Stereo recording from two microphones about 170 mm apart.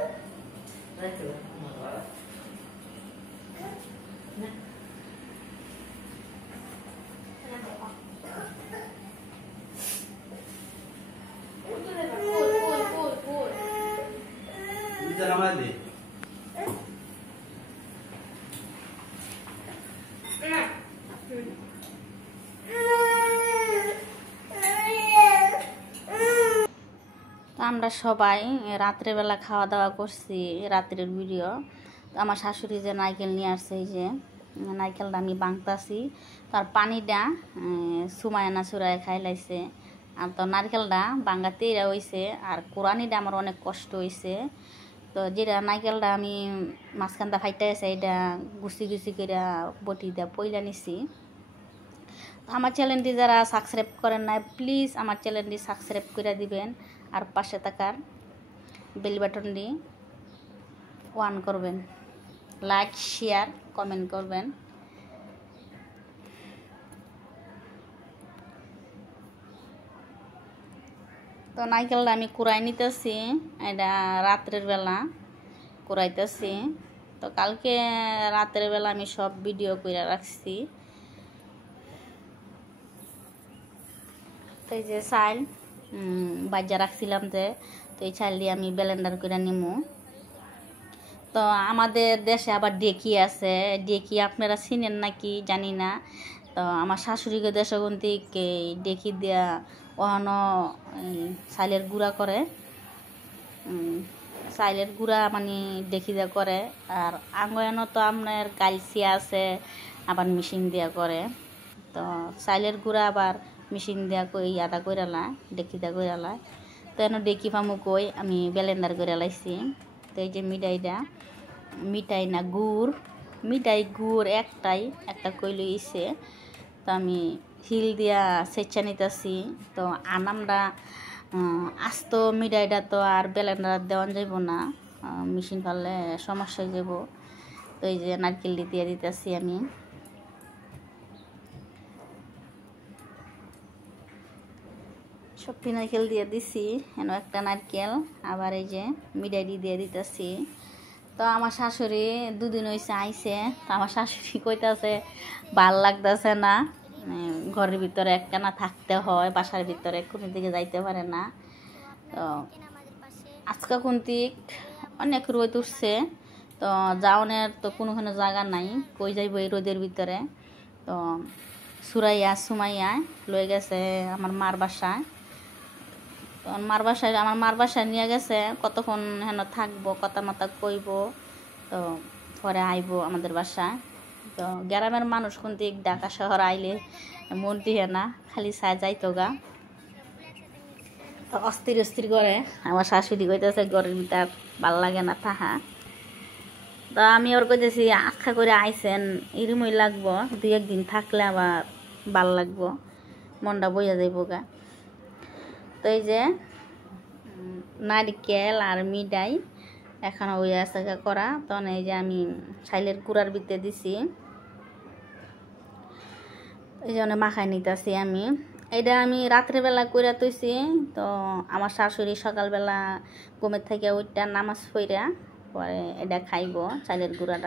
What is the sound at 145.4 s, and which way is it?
A woman's voice, 5° right (ahead or behind).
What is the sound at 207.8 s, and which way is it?
A woman's voice, 5° right (ahead or behind).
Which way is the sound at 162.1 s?
Centre (ahead or behind).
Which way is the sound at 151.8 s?
Centre (ahead or behind).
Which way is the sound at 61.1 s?
Centre (ahead or behind).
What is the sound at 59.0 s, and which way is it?
A woman's voice, centre (ahead or behind).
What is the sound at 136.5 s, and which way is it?
A woman's voice, centre (ahead or behind).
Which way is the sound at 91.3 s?
Centre (ahead or behind).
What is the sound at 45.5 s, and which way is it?
A woman's voice, 5° right (ahead or behind).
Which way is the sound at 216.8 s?
5° right (ahead or behind).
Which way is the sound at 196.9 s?
5° right (ahead or behind).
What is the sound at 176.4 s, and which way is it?
Speech, centre (ahead or behind).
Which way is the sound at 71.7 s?
Centre (ahead or behind).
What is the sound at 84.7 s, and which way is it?
Speech, 5° right (ahead or behind).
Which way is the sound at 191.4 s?
10° right (ahead or behind).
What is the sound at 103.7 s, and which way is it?
A woman's voice, centre (ahead or behind).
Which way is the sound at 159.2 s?
Centre (ahead or behind).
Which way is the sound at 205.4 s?
5° right (ahead or behind).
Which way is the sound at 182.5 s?
5° right (ahead or behind).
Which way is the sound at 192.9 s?
Centre (ahead or behind).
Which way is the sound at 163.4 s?
5° left (ahead or behind).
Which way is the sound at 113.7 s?
Centre (ahead or behind).